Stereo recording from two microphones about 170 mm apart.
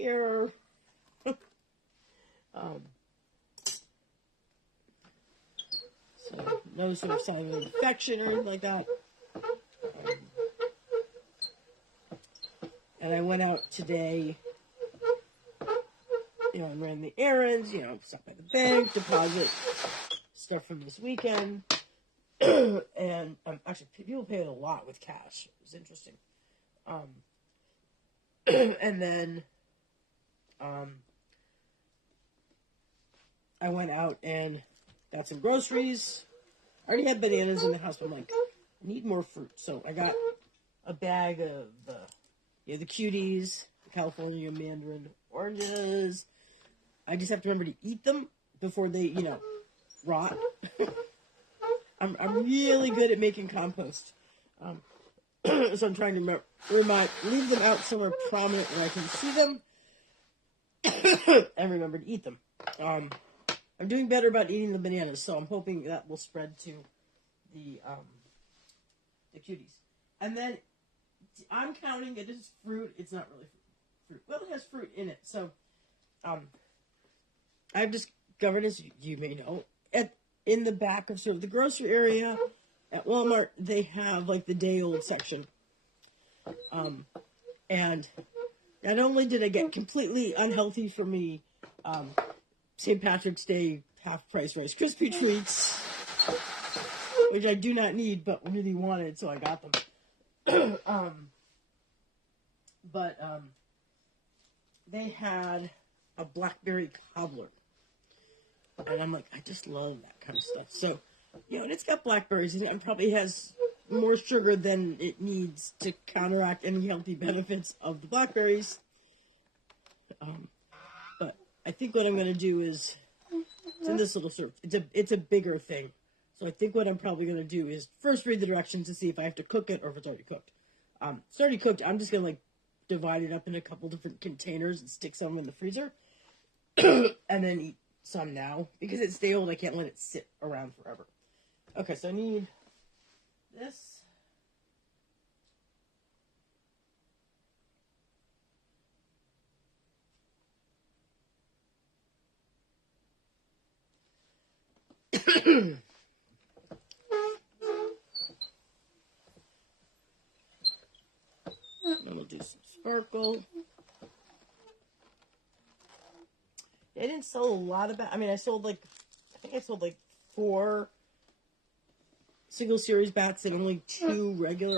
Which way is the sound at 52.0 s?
50° right (ahead or behind).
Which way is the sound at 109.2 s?
50° right (ahead or behind).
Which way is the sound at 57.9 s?
45° right (ahead or behind).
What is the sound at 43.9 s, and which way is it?
Speech, 50° right (ahead or behind).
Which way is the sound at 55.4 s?
45° right (ahead or behind).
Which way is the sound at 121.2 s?
50° right (ahead or behind).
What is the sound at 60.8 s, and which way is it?
Speech, 50° right (ahead or behind).